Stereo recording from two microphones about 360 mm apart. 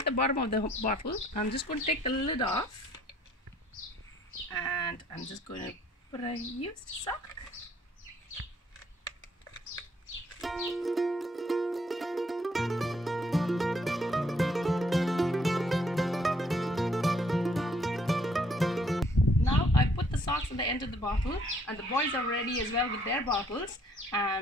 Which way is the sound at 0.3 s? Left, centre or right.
Left.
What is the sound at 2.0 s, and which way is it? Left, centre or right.
Speech, centre.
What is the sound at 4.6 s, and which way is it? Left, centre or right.
Speech, centre.